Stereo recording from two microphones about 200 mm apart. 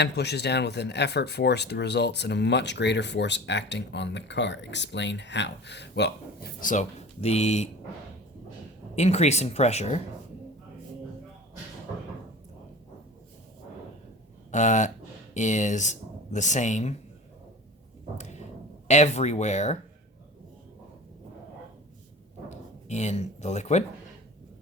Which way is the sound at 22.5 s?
35° left (ahead or behind).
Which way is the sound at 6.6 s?
40° left (ahead or behind).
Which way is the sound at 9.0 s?
35° left (ahead or behind).